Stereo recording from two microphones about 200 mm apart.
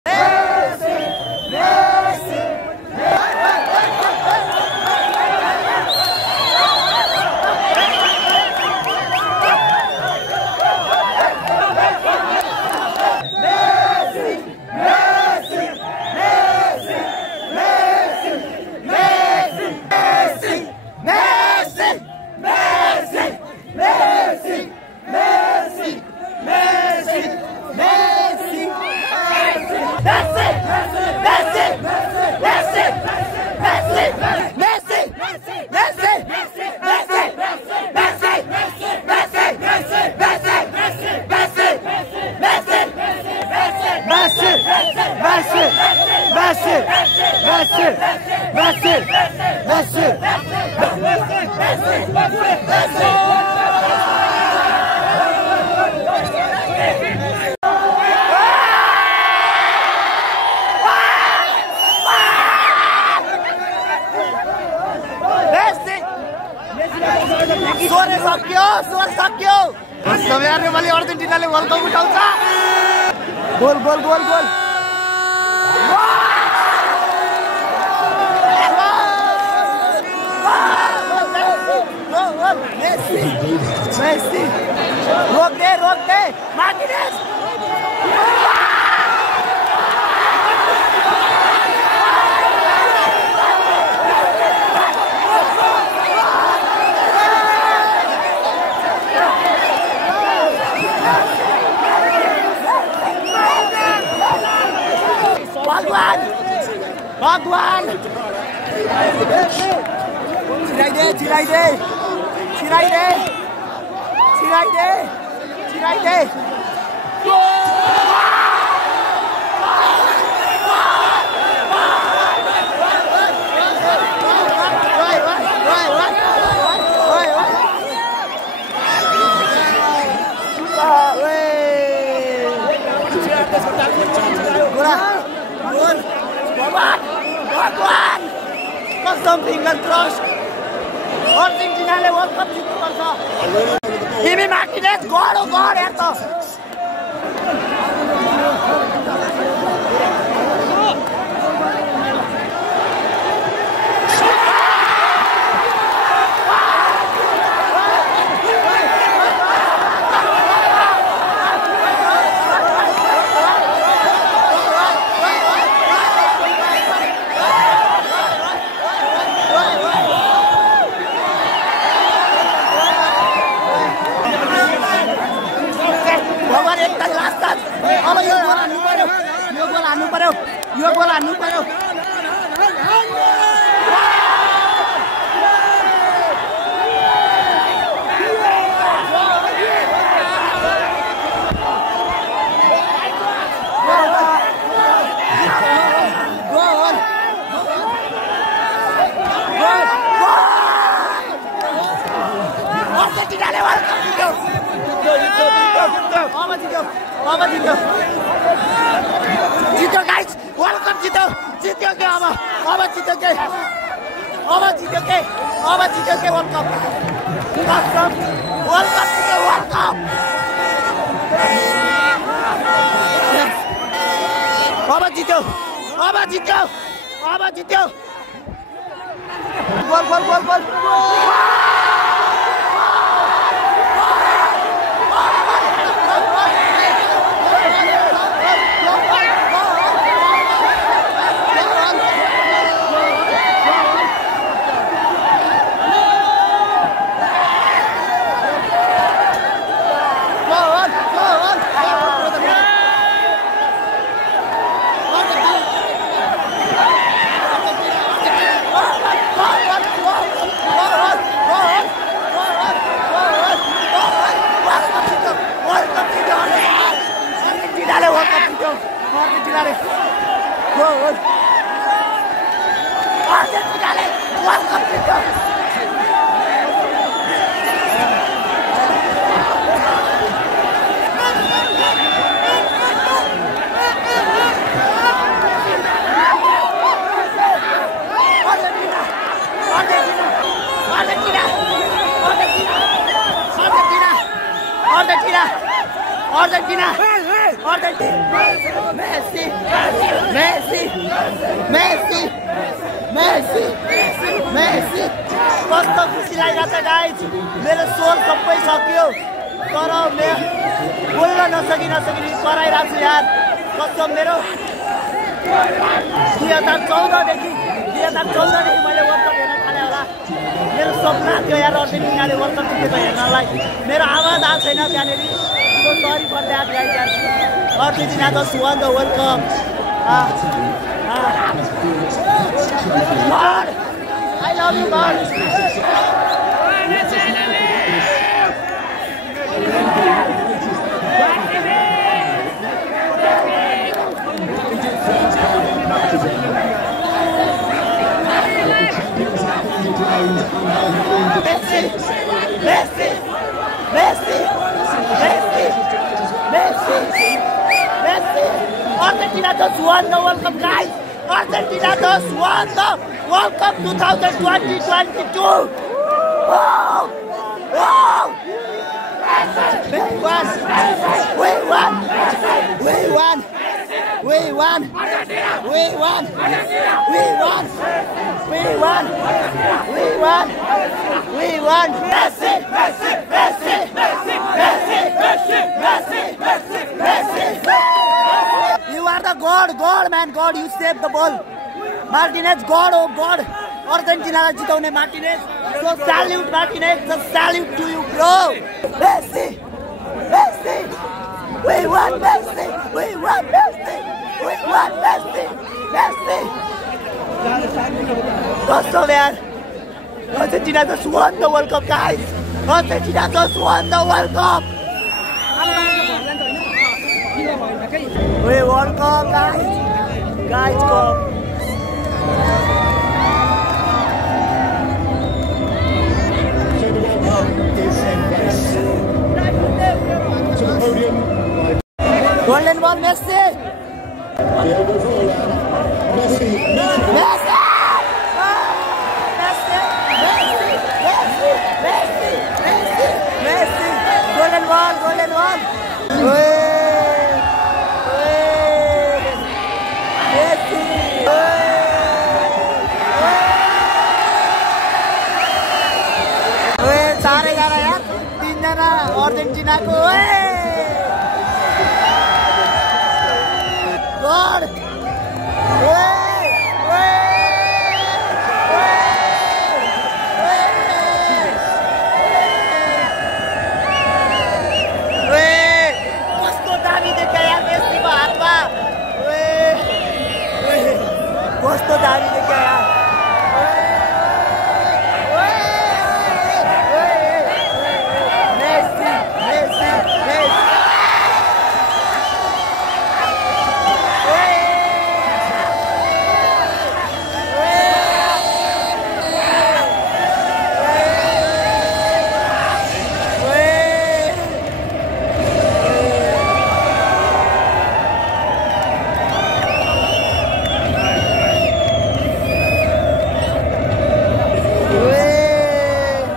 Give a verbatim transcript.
स्वर सक्यो स्वर सक्यो स्लोभेनियाले अर्जेन्टिनाले वर्ल्ड कप उठाउँछ गोल गोल गोल गोल मेसी मेसी रोक दे रोक दे Martinez Bagwan! Chiraide, Chiraide! Chiraide! Chiraide! Chiraide! Bagwan! Custom finger cross. Argentina le World Cup जित्नुपर्छ. Emi Martinez God oh God यार त. यो गोल हान्नु पर्यो अर्जेन्टिनाले वर्ल्ड कप जित्यो अब जित्यो अब जित्यो जित्यो गाइस वर्ल्ड कप जित्यो जित्यो के अब अब जित्यो के अब जित्यो के अब जित्यो के वर्ल्ड कप वर्ल्ड कप जित्यो वर्ल्ड कप अब जित्यो अब जित्यो अब जित्यो गोल गोल गोल गोल Forte tirare. Gol. Forte tirare. Guarda che Argentina, Argentina, Messi, Messi, Messi, Messi, Messi, कस्तो खुसी लागिरहेको छ गाइज मेरो सोल सबै सक्यो तर म बोल्न नसकि नसकि कराइरहेको छु यार कस्तो मेरो दुई हजार चौध देखि दुई हजार चौध देखि मैले वर्ल्ड कप हेर्न थाले होला मेरो सपना थियो यार अर्जेन्टिनाले वर्ल्ड कप जितेको हेर्नलाई मेरो आवाज आएको छैन त्यहाँनेरि So sorry for that, guys. Argentina just won the World Cup. Ah, ah. God, I love you, God. Messi, Messi, Messi. Messi, Messi, Messi, Argentina just won the World Cup, guys. Argentina just won the World Cup twenty twenty twenty-two. Wow, wow. We won, we won, we won, we won, we won, we won, we won, we won, we won. Messi, Messi, Messi, Messi, Messi, Messi, Messi, Messi, Messi. You are the god, god man, god. You saved the ball. Martinez, god, oh god. Argentina jitaune Martinez. So salute Martinez, so salute to you, bro. Messi, Messi. We won Messi, we won Messi, we won Messi, Messi. Costa man. Argentina just won the World Cup, guys. Argentina just won the World Cup. We World Cup, guys. Guys, go. Golden ball, Messi. Messi. Messi. Messi, golden one, golden one. Hey, hey, Messi, hey, hey, सारे जना यार, तीन जना अर्जेन्टिना को, God, hey, hey. कस्तो दामी देखियो यार मेसी मेसी मेसी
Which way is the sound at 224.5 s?
20° left (ahead or behind).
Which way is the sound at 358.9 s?
5° right (ahead or behind).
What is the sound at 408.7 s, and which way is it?
Chatter, 5° right (ahead or behind).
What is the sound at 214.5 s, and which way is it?
Speech, 25° right (ahead or behind).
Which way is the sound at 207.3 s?
Centre (ahead or behind).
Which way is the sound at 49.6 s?
20° right (ahead or behind).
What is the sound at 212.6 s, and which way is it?
A man's voice, 20° left (ahead or behind).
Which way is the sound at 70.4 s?
5° left (ahead or behind).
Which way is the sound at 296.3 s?
5° right (ahead or behind).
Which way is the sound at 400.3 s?
Centre (ahead or behind).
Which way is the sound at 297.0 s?
50° right (ahead or behind).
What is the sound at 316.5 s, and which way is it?
Speech, 5° right (ahead or behind).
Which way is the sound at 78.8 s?
Centre (ahead or behind).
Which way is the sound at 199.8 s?
5° right (ahead or behind).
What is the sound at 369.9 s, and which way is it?
Speech, centre (ahead or behind).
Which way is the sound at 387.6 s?
15° left (ahead or behind).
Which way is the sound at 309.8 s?
5° right (ahead or behind).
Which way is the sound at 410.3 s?
5° right (ahead or behind).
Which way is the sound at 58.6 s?
10° right (ahead or behind).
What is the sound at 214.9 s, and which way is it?
Speech, 5° right (ahead or behind).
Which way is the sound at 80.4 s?
5° right (ahead or behind).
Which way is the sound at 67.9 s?
15° right (ahead or behind).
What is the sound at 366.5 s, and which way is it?
Crowd, 5° right (ahead or behind).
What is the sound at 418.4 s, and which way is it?
Speech, 10° right (ahead or behind).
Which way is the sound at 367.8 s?
5° right (ahead or behind).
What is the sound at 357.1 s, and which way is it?
Music, 40° left (ahead or behind).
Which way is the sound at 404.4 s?
Centre (ahead or behind).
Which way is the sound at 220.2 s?
10° left (ahead or behind).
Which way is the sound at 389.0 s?
15° right (ahead or behind).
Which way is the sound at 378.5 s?
10° right (ahead or behind).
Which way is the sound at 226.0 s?
60° left (ahead or behind).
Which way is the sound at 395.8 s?
5° right (ahead or behind).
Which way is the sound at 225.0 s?
25° left (ahead or behind).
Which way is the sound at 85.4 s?
10° left (ahead or behind).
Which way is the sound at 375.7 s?
30° right (ahead or behind).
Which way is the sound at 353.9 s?
Centre (ahead or behind).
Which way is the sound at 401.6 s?
Centre (ahead or behind).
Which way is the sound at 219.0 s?
10° left (ahead or behind).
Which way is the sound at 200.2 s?
15° right (ahead or behind).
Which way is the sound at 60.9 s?
Centre (ahead or behind).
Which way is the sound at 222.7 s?
20° left (ahead or behind).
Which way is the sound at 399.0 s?
Centre (ahead or behind).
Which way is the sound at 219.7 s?
Centre (ahead or behind).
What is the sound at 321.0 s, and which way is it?
Speech, 5° right (ahead or behind).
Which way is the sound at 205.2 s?
45° left (ahead or behind).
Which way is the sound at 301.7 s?
20° right (ahead or behind).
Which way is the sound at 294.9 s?
5° right (ahead or behind).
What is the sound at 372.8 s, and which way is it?
Speech, 40° right (ahead or behind).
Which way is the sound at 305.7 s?
Centre (ahead or behind).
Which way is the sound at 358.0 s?
5° right (ahead or behind).